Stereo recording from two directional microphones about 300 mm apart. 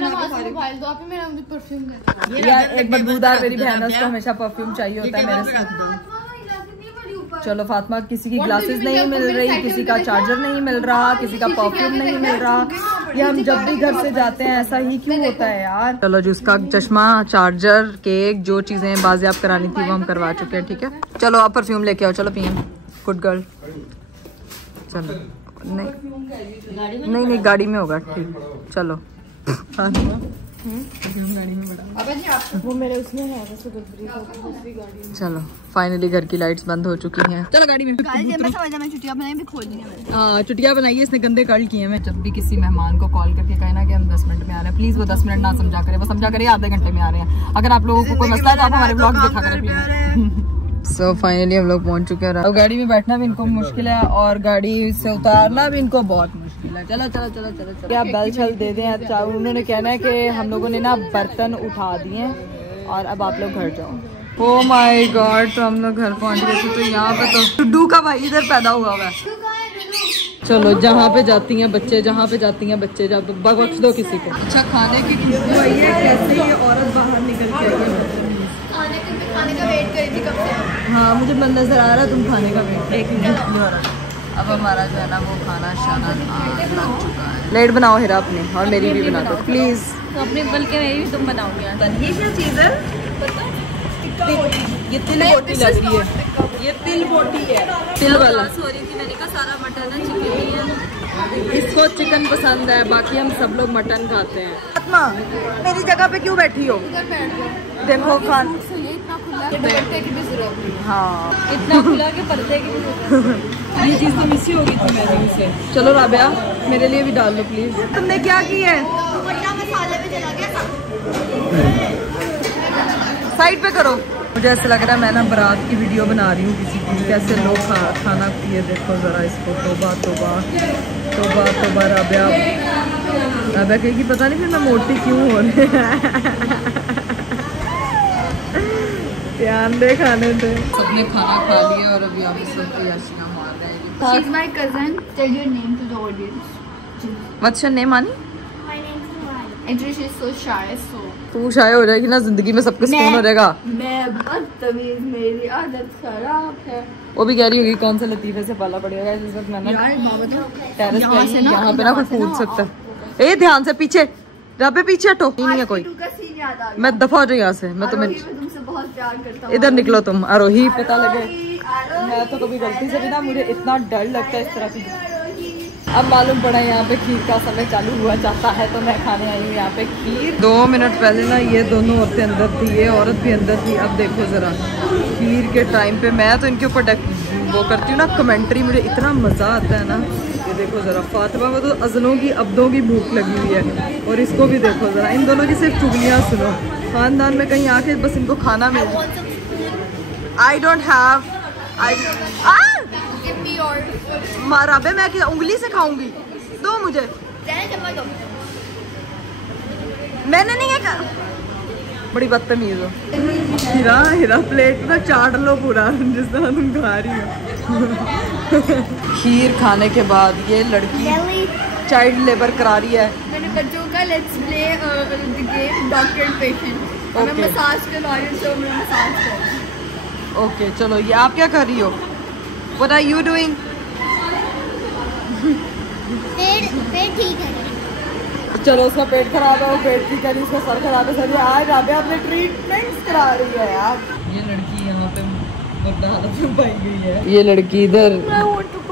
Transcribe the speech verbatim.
दो आप मेरा मुझे परफ्यूम दे यार, एक बदबूदार मेरी बहन है, उसको हमेशा परफ्यूम चाहिए होता है मेरे से। चलो फातिमा, किसी की ग्लासेस नहीं मिल रही, किसी का चार्जर नहीं मिल रहा, किसी का परफ्यूम नहीं मिल रहा। ये हम जब भी घर से जाते हैं ऐसा ही क्यों होता है यार। चलो जी, उसका चश्मा, चार्जर, केक, जो चीजें बाजियाब करानी थी वो हम करवा चुके हैं। ठीक है, चलो आप परफ्यूम लेके आओ। चलो पीएम, गुड गर्ल। चलो नहीं नहीं नहीं गाड़ी में होगा। ठीक, चलो गाड़ी में बड़ा वो मेरे उसमें है दूसरी। चलो फाइनली घर की लाइट्स बंद हो चुकी हैं। चलो गाड़ी में। चुटिया बनाई भी खोल दी है। हाँ चुटिया बनाई है इसने, गंदे कर्ल किए हैं। मैं जब भी किसी मेहमान को कॉल करके कहे ना कि हम दस मिनट में आ रहे हैं, प्लीज वो दस मिनट ना समझा करे, वो समझा करे आधे घंटे में आ रहे हैं। अगर आप लोगों को कोई मसला है तो आप हमारे ब्लॉग देखा करें। सो फाइनली हम लोग पहुंच चुके हैं। गाड़ी में बैठना भी इनको मुश्किल है और गाड़ी से उतारना भी इनको बहुत मुश्किल है। चलो चलो चलो चलो चलो क्या बेल छल दे दें। अच्छा उन्होंने कहना है कि हम लोगों ने ना बर्तन उठा दिए और अब आप लोग घर जाओ। ओह माय गॉड, तो हम लोग घर पहुंच गए थे। तो यहाँ पे तो टुड्डू का भाई इधर पैदा हुआ हुआ है। चलो जहाँ पे जाती हैं बच्चे, जहाँ पे जाती हैं बच्चे, जब बख्श दो किसी को। अच्छा खाने की खुशबू आई है, कैसे ये औरत बाहर निकल के आई है। खाने का वेट करी थी कब से। हाँ मुझे मन नजर आ रहा है तुम खाने का वेट। एक मिनट, अब हमारा जो है ना वो खाना शाना लग चुका है। प्लेट बनाओ हिरा अपने, और मेरी भी बना दो प्लीज। तो अपने बल्कि मेरी भी तुम बनाओगे। ये क्या चीज़ है पता? ये तिल बोटी लग रही है। ये तिल बोटी है, तिल वाला। सॉरी थी, मैंने कहा सारा मटन है, चिकन नहीं है। इसको चिकन पसंद है, बाकी हम सब लोग मटन खाते हैं। आत्मा मेरी जगह पे क्यों बैठी हो? देखो खान हाँ इतना खुला के पर्दे की ये चीज तो मिस ही होगी थी मेरे से। चलो राबिया मेरे लिए भी डाल दो प्लीज। तुमने क्या किया है? मसाले में चला गया। साइड पे करो। मुझे ऐसा लग रहा है मैं ना बारात की वीडियो बना रही हूँ किसी की। कैसे लोग खा, खाना ये देखो जरा इसको। तोबा तोबा तोबा तोबा। राबिया राबिया कहेगी पता नहीं फिर मैं मोटी क्यों हो रही। ध्यान दे खाने दे। सबने खाना खा लिया और अभी हम सब याशियां मार रहे हैं। She is my cousin. Tell your name to the audience. What's your name, Ani? My name is Ani. Actually, she is so shy, so. तू शाय हो जाएगी ना जिंदगी में, सबके सुकून हो जाएगा। मैं बदतमीज, मेरी आदत खराब है। वो भी कह रही होगी कौन सा लतीफे से पाला पड़ेगा इस वक्त। मैंने टेरेस पे यहाँ पे ना कोई कूद सकता है। ए ध्यान से पीछे, राबे पीछे हटो। नहीं है कोई, मैं दफा हो जाऊँ यहाँ से। मैं तुम्हें बहुत प्यार करता हूँ। इधर निकलो तुम। आरोही पता लगे मैं तो कभी गलती से भी ना, मुझे इतना डर लगता है इस तरह की। अब मालूम पड़ा यहाँ पे खीर का समय चालू हुआ जाता है, तो मैं खाने आई हूँ यहाँ पे खीर। दो मिनट पहले ना ये दोनों औरतें अंदर थी, ये औरत भी अंदर थी। अब देखो जरा खीर के टाइम पे मैं तो इनके ऊपर वो करती हूँ ना कमेंट्री, मुझे इतना मज़ा आता है ना। ये देखो ज़रा फातिमा को तो अज़नों की अब्दों की भूख लगी हुई है, और इसको भी देखो ज़रा। इन दोनों की सिर्फ चुगलियाँ सुनो। खानदान में कहीं आके बस इनको खाना मिल। आई डोंट हैव आई माराबे मैं क्या उंगली से खाऊंगी? दो मुझे। मैंने नहीं है, बड़ी बदतमीज हो। हिरा हिरा प्लेट में चाट लो पूरा जिस तरह तुम खा रही हो। खीर खाने के बाद ये लड़की चाइल्ड लेबर करा रही है। मैंने बच्चों का let's play game doctor patient. मैं मसाज करवा रही हूँ, तो मैं मसाज कर रही हूँ। ओके चलो, ये आप क्या कर रही हो? What are you doing? पेट पेट ठीक है। चलो उसका पेट खराब है, वो पेट ठीक है, इसका सर खराब है। सर आज राबिया अपने ट्रीटमेंट्स करा रही है यार। ये लड़की यहाँ पे पाई गई है। ये लड़की इधर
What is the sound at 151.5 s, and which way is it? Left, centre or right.
A woman's voice, centre.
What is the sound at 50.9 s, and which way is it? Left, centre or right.
Speech, centre.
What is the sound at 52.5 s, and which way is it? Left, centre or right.
Speech, left.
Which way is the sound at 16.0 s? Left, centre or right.
Centre.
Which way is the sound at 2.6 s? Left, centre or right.
Right.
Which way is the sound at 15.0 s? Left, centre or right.
Left.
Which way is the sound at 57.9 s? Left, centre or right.
Centre.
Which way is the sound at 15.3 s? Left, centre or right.
Centre.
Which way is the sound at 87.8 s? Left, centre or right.
Centre.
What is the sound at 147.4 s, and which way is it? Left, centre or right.
A woman's voice, centre.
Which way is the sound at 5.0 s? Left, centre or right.
Right.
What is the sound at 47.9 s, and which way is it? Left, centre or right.
Speech, centre.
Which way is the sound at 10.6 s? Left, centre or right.
Centre.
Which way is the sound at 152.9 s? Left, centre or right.
Centre.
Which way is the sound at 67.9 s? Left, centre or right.
Centre.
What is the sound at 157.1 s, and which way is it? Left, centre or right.
A woman's voice, centre.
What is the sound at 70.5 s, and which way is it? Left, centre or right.
Speech, centre.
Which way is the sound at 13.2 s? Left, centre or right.
Centre.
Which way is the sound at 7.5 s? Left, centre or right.
Centre.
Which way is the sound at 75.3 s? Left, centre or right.
Centre.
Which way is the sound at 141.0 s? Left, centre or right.
Centre.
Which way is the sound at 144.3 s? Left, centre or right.
Centre.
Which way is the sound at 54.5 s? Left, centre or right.
Centre.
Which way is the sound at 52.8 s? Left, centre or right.
Centre.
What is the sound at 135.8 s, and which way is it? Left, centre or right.
Vehicle, centre.